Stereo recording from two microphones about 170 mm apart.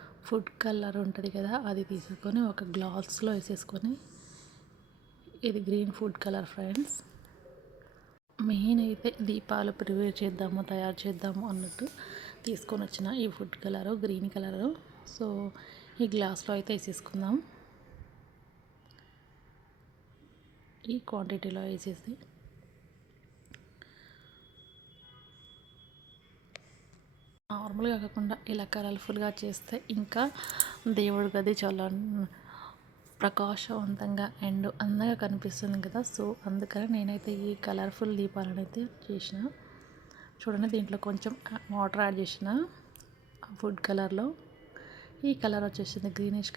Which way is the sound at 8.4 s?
30° right (ahead or behind).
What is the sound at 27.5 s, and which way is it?
A woman's voice, 30° right (ahead or behind).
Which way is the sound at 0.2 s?
30° right (ahead or behind).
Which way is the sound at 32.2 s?
30° right (ahead or behind).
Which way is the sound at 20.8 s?
30° right (ahead or behind).